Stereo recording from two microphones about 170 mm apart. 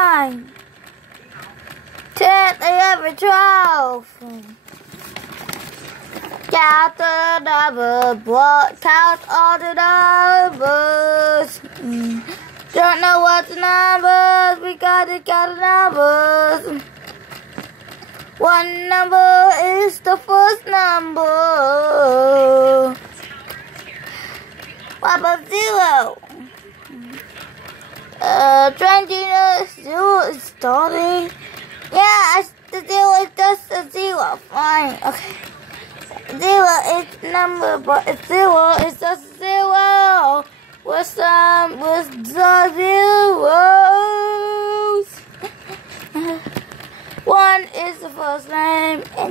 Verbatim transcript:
nine, ten, eleven, twelve. Count the number, count all the numbers. Mm. Don't know what the numbers, we gotta count the numbers. One number is the first number. What about zero? Uh, twenty zero is starting. Yeah, the zero is just a zero. Fine, okay. Zero is number, but zero is just zero. What's um, what's the zeros? One is the first name.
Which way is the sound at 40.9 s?
30° left (ahead or behind).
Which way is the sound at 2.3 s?
20° left (ahead or behind).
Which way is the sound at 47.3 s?
30° left (ahead or behind).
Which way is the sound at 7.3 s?
20° left (ahead or behind).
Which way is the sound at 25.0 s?
20° left (ahead or behind).